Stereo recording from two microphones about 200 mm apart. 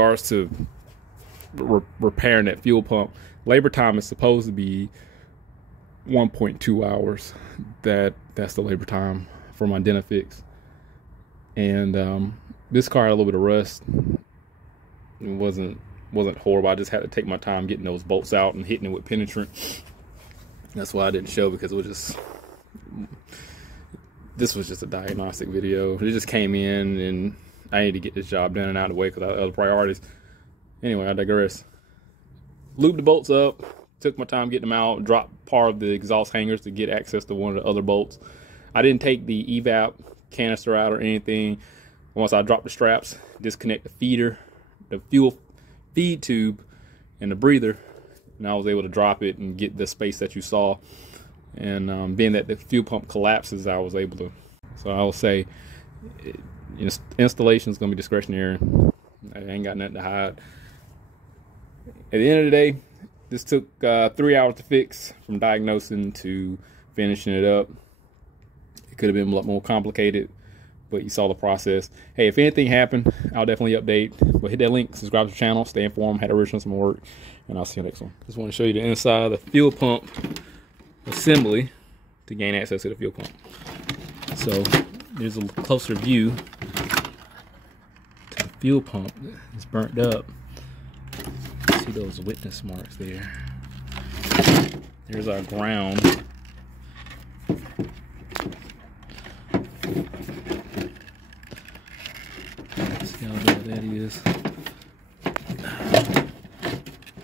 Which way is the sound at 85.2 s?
5° left (ahead or behind).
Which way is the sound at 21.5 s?
50° right (ahead or behind).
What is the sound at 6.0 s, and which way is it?
Speech, 40° right (ahead or behind).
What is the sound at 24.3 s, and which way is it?
Speech, 40° right (ahead or behind).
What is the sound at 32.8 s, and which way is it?
Speech, 45° right (ahead or behind).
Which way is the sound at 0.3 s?
55° right (ahead or behind).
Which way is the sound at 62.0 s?
40° right (ahead or behind).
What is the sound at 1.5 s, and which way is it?
Speech, 50° right (ahead or behind).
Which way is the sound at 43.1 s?
40° right (ahead or behind).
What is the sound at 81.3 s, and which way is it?
Speech, centre (ahead or behind).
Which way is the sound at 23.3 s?
45° right (ahead or behind).